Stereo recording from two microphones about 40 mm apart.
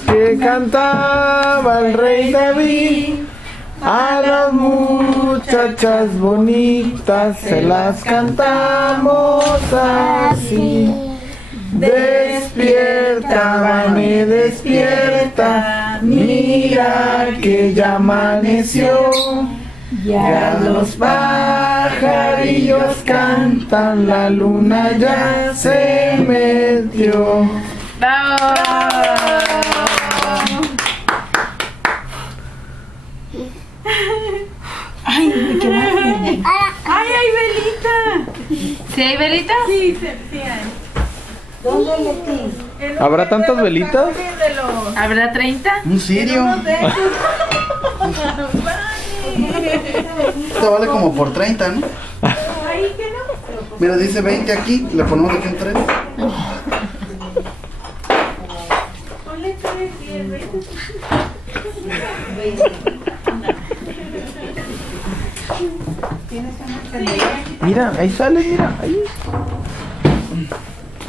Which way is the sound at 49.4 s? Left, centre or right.
Centre.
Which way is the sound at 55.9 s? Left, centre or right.
Centre.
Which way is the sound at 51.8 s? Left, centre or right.
Left.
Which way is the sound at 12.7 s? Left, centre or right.
Left.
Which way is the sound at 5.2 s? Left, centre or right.
Left.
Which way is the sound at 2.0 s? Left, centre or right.
Left.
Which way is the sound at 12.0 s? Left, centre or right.
Left.